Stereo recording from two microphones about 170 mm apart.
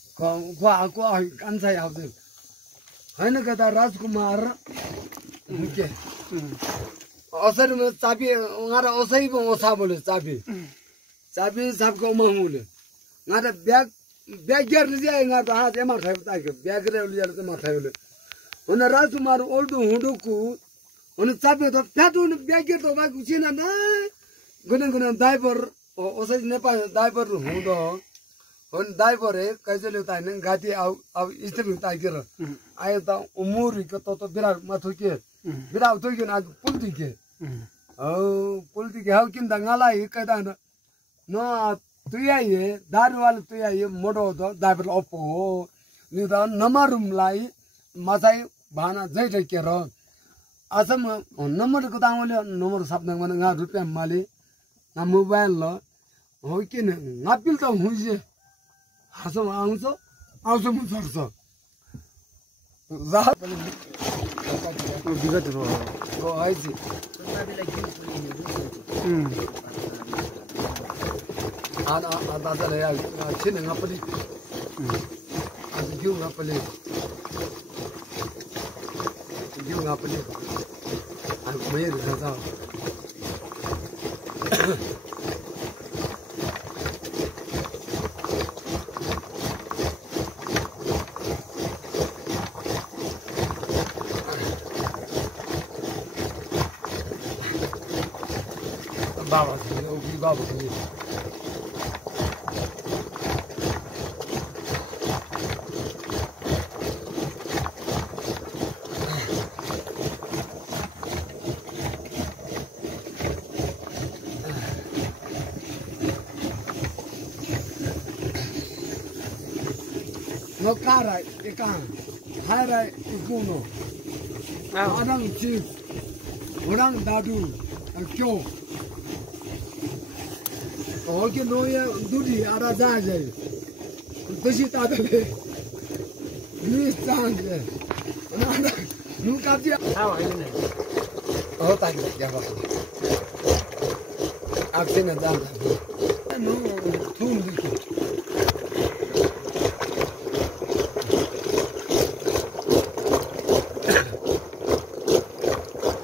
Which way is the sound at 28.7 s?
25° right (ahead or behind).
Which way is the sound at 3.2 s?
65° right (ahead or behind).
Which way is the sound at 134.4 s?
50° right (ahead or behind).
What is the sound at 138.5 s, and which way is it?
Speech, 55° right (ahead or behind).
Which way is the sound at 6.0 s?
25° right (ahead or behind).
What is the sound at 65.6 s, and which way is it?
Speech, 10° left (ahead or behind).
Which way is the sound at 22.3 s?
60° right (ahead or behind).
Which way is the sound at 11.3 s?
45° right (ahead or behind).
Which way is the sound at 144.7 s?
35° right (ahead or behind).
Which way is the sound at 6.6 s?
10° right (ahead or behind).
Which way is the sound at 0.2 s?
60° right (ahead or behind).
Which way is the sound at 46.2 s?
10° right (ahead or behind).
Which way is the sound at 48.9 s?
30° right (ahead or behind).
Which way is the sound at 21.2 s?
60° right (ahead or behind).